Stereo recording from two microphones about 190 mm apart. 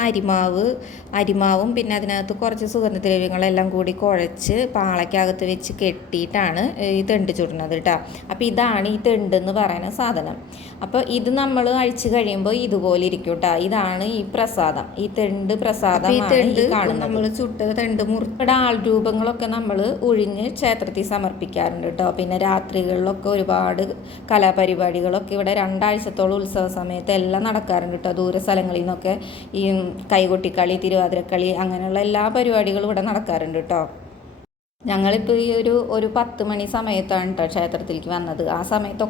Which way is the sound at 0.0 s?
40° left (ahead or behind).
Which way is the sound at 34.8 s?
30° left (ahead or behind).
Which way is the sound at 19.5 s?
30° left (ahead or behind).